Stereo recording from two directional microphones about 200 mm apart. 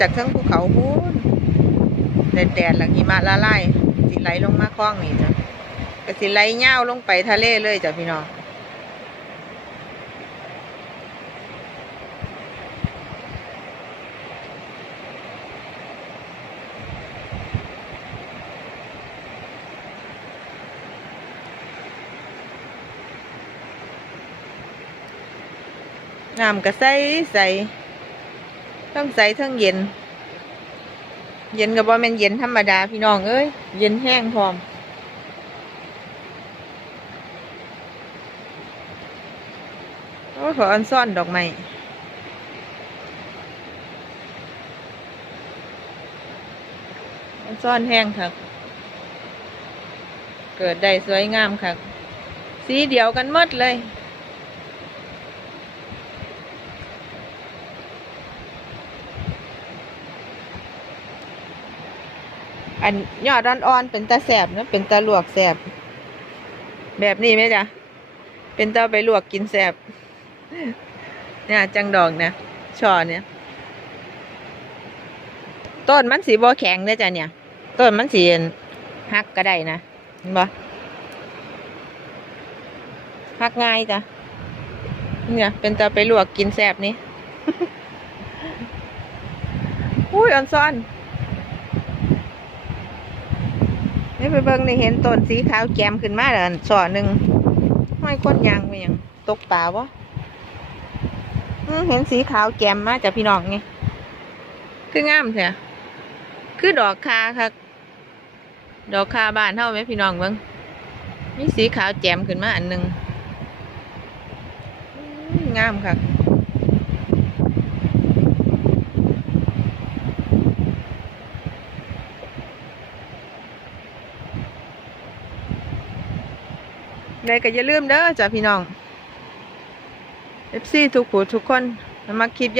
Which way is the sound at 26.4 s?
5° right (ahead or behind).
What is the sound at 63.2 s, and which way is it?
Speech, 10° left (ahead or behind).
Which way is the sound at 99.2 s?
20° left (ahead or behind).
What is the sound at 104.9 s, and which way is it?
Speech, centre (ahead or behind).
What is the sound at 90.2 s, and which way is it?
Speech, 5° left (ahead or behind).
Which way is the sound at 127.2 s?
10° left (ahead or behind).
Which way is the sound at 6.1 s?
5° right (ahead or behind).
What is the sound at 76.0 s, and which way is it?
A woman's voice, 10° left (ahead or behind).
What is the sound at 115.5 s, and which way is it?
Speech, centre (ahead or behind).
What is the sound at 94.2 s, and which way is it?
Speech, 10° left (ahead or behind).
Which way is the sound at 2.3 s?
5° right (ahead or behind).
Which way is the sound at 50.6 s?
5° right (ahead or behind).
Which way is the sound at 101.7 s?
10° left (ahead or behind).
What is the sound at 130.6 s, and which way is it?
Speech, 5° left (ahead or behind).